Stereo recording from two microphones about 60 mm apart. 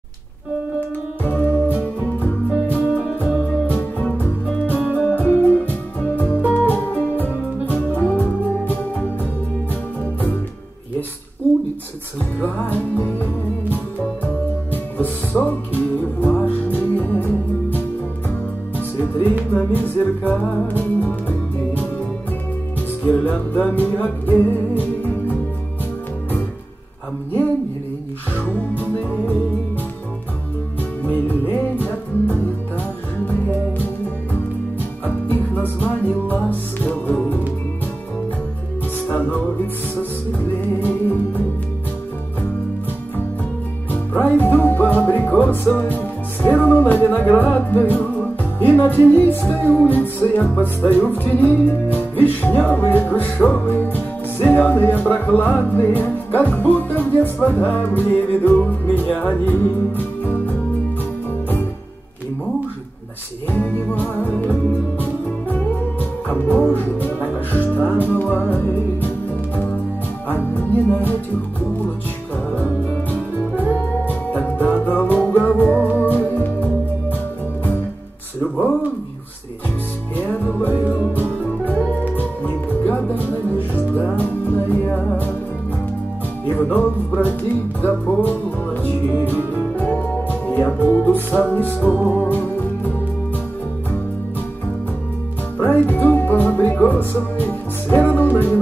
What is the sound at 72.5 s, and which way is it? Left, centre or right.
Music, left.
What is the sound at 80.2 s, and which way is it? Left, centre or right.
Music, left.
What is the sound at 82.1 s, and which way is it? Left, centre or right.
Music, left.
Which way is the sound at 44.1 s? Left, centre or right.
Left.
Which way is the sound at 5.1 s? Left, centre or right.
Left.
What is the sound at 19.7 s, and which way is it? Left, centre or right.
Music, left.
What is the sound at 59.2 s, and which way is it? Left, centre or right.
Music, left.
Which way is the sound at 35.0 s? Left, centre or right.
Left.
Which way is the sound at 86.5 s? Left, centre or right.
Left.